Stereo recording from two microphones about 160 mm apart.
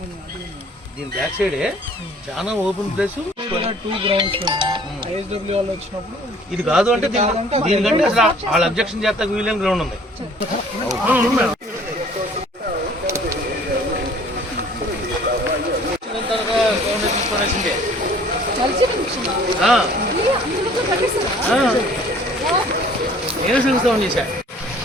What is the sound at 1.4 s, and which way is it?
Speech, 5° right (ahead or behind).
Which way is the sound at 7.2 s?
40° right (ahead or behind).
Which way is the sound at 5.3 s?
40° right (ahead or behind).